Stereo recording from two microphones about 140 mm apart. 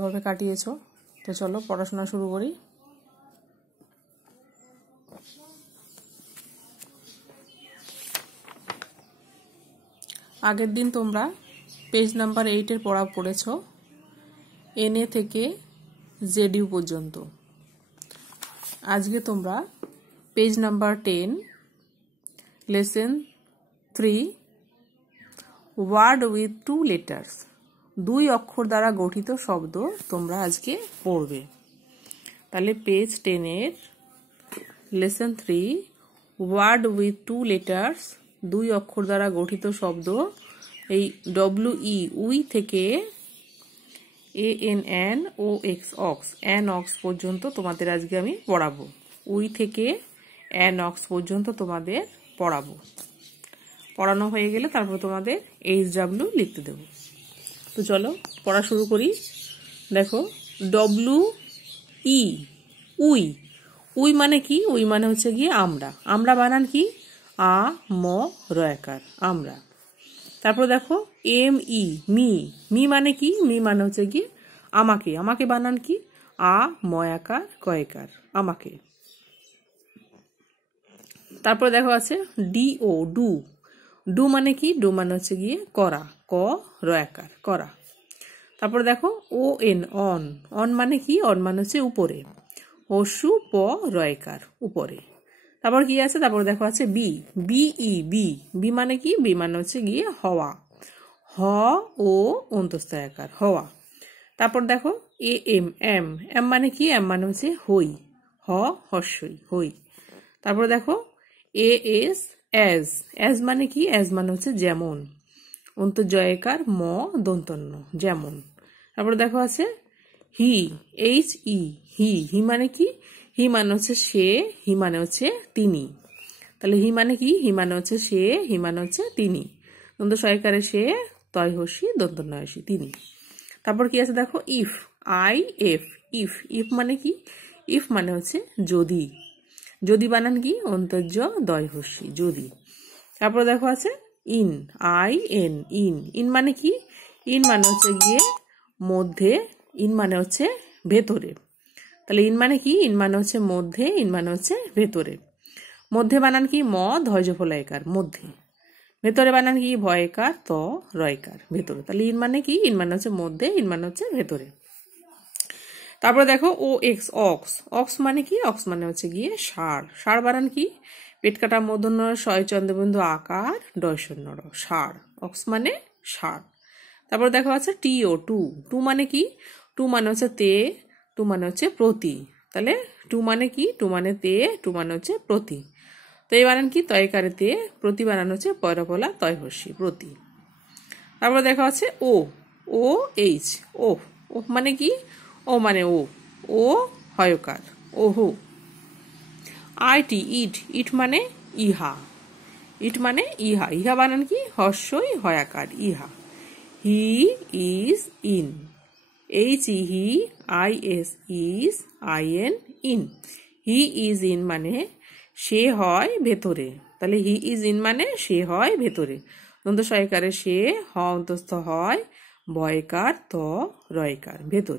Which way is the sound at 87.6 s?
15° right (ahead or behind).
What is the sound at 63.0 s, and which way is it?
Speech, 5° right (ahead or behind).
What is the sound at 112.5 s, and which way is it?
A woman's voice, 20° right (ahead or behind).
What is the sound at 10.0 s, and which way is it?
Speech, 35° right (ahead or behind).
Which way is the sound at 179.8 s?
10° right (ahead or behind).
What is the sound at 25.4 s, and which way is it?
A woman's voice, 20° right (ahead or behind).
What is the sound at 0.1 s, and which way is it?
Speech, 25° right (ahead or behind).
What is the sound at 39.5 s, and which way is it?
Speech, 20° right (ahead or behind).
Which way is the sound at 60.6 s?
5° right (ahead or behind).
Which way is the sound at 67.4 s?
15° right (ahead or behind).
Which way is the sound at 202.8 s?
15° right (ahead or behind).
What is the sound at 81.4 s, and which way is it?
A woman's voice, 15° right (ahead or behind).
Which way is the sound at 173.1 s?
20° right (ahead or behind).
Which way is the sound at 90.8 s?
15° right (ahead or behind).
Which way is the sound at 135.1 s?
15° right (ahead or behind).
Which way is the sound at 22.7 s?
20° right (ahead or behind).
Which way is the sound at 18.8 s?
30° right (ahead or behind).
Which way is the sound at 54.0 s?
15° right (ahead or behind).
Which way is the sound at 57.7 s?
20° right (ahead or behind).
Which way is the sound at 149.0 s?
15° right (ahead or behind).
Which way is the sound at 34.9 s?
15° right (ahead or behind).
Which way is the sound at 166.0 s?
15° right (ahead or behind).